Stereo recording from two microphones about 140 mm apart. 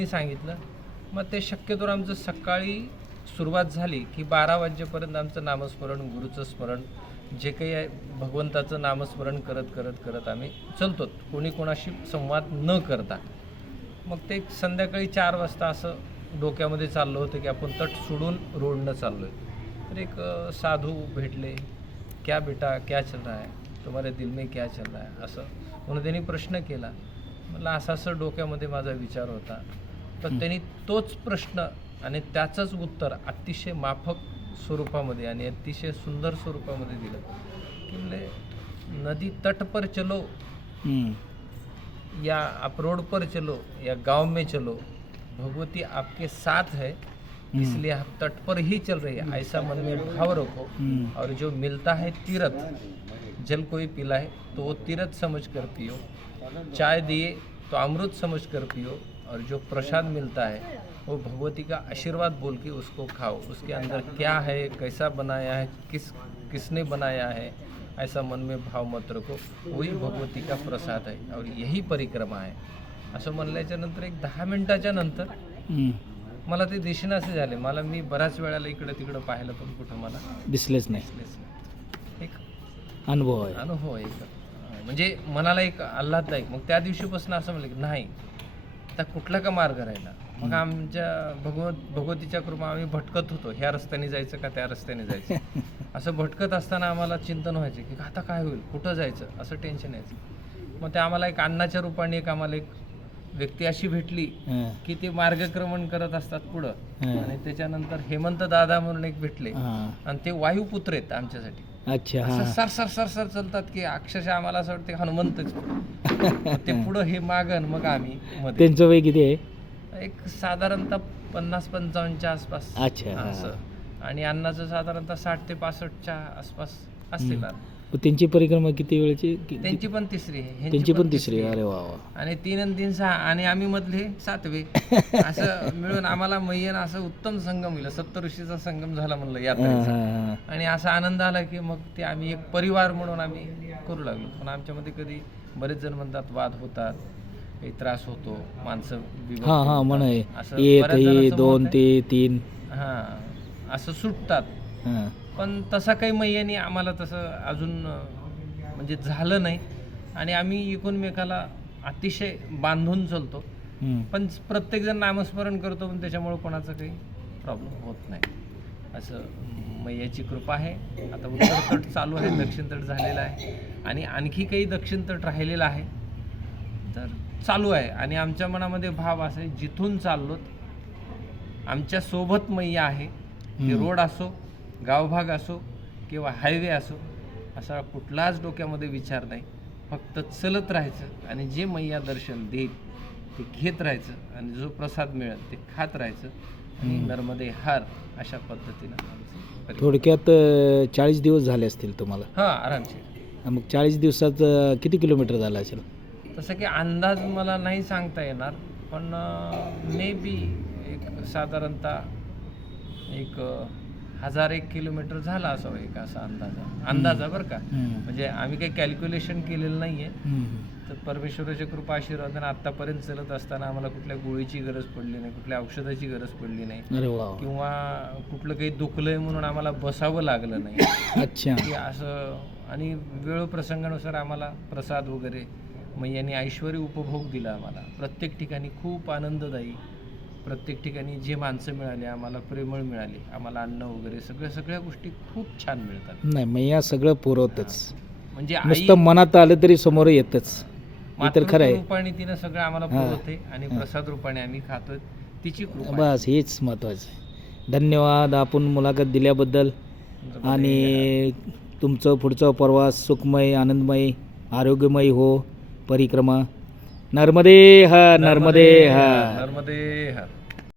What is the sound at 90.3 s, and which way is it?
A man's voice, 10° left (ahead or behind).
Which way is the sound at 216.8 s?
10° left (ahead or behind).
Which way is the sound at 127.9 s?
10° left (ahead or behind).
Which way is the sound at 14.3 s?
10° left (ahead or behind).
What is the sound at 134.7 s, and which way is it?
Speech, 5° left (ahead or behind).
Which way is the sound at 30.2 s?
10° left (ahead or behind).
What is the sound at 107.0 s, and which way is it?
A man's voice, 10° left (ahead or behind).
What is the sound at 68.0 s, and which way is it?
A man's voice, 15° left (ahead or behind).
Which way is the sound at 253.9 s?
20° left (ahead or behind).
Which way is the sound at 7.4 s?
5° left (ahead or behind).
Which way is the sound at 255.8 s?
5° left (ahead or behind).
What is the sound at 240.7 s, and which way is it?
Speech, 25° left (ahead or behind).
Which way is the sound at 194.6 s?
15° left (ahead or behind).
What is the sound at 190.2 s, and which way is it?
Speech, 15° left (ahead or behind).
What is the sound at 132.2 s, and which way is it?
Speech, 25° left (ahead or behind).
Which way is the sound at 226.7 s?
10° left (ahead or behind).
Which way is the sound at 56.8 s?
5° left (ahead or behind).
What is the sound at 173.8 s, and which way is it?
A man's voice, 10° left (ahead or behind).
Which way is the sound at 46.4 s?
10° left (ahead or behind).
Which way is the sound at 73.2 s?
10° left (ahead or behind).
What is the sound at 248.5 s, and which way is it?
Speech, 5° left (ahead or behind).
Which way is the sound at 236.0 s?
10° left (ahead or behind).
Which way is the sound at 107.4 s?
25° left (ahead or behind).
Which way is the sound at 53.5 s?
10° left (ahead or behind).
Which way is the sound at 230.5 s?
35° right (ahead or behind).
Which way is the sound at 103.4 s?
25° left (ahead or behind).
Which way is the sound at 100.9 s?
10° left (ahead or behind).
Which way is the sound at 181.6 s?
15° left (ahead or behind).